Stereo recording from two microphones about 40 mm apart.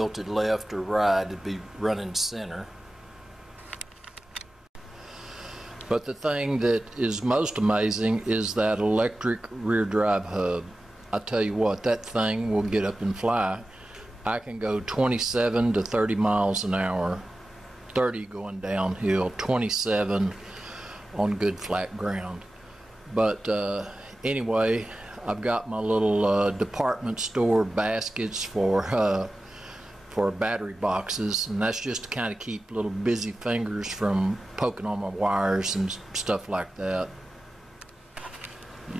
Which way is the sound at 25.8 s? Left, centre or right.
Right.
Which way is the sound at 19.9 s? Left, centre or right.
Right.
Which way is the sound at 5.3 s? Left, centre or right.
Centre.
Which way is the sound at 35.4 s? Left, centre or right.
Centre.